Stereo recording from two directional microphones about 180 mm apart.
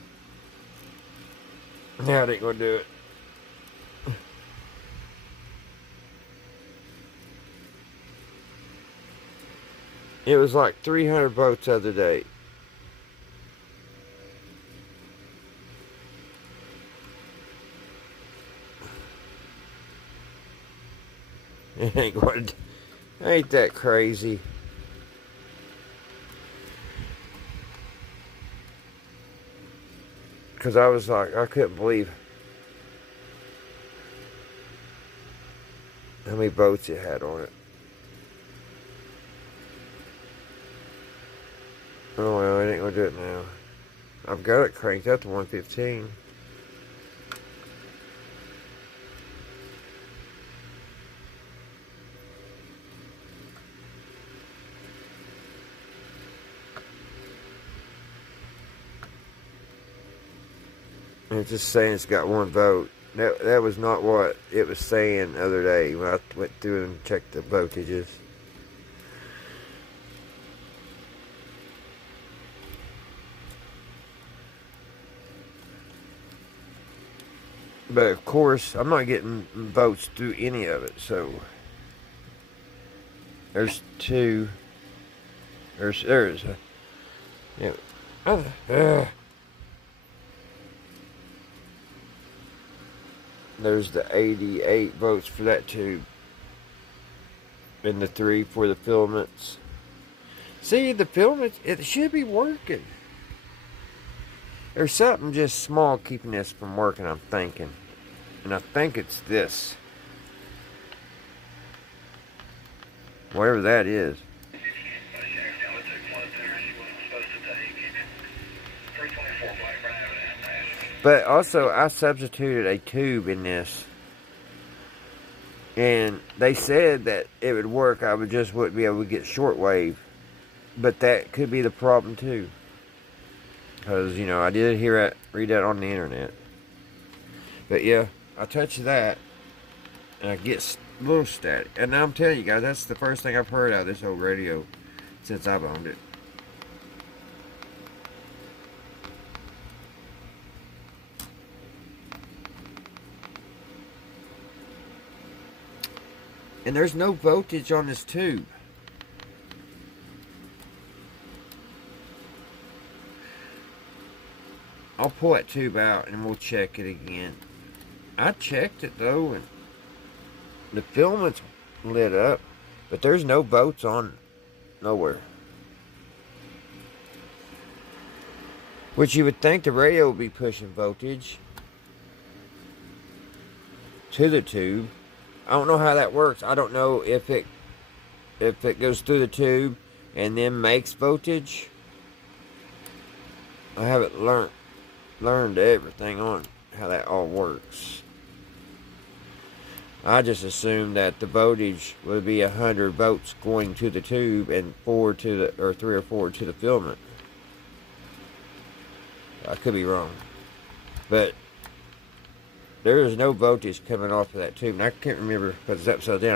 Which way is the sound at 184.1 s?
35° left (ahead or behind).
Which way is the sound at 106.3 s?
15° left (ahead or behind).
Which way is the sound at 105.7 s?
25° left (ahead or behind).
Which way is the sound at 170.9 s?
45° left (ahead or behind).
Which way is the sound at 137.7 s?
50° left (ahead or behind).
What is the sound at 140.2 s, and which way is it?
Speech, 50° left (ahead or behind).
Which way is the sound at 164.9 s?
55° left (ahead or behind).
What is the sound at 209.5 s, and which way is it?
Speech, 35° left (ahead or behind).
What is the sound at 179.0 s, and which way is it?
Speech, 35° left (ahead or behind).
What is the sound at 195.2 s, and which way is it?
Speech, 35° left (ahead or behind).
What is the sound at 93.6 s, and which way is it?
Speech, 25° left (ahead or behind).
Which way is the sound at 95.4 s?
45° left (ahead or behind).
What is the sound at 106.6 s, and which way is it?
Speech, centre (ahead or behind).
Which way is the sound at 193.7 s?
40° left (ahead or behind).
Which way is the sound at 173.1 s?
35° left (ahead or behind).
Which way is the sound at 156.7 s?
60° left (ahead or behind).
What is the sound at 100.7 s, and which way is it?
Speech, 45° left (ahead or behind).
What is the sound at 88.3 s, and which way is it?
Speech, 40° left (ahead or behind).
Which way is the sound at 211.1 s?
35° left (ahead or behind).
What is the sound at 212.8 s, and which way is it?
Speech, 35° left (ahead or behind).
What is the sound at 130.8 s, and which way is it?
Speech, 15° left (ahead or behind).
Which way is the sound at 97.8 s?
40° left (ahead or behind).